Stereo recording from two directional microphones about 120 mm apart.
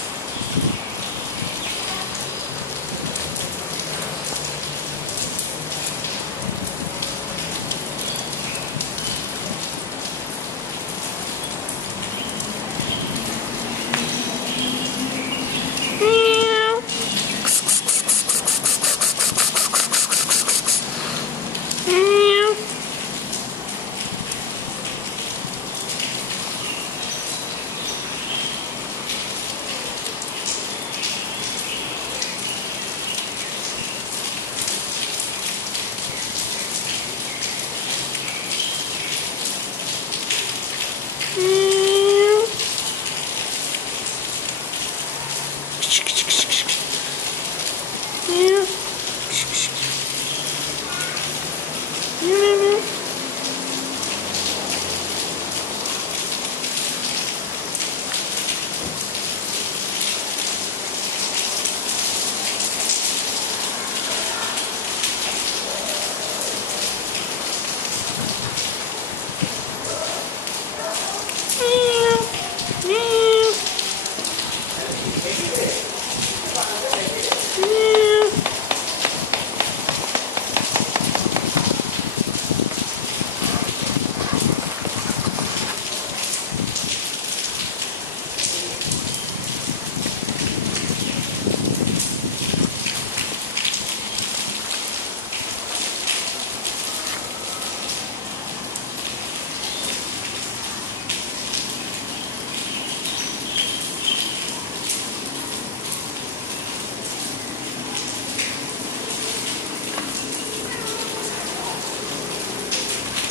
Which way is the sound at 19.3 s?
Centre (ahead or behind).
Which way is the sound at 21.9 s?
5° left (ahead or behind).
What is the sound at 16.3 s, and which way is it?
Child singing, 5° left (ahead or behind).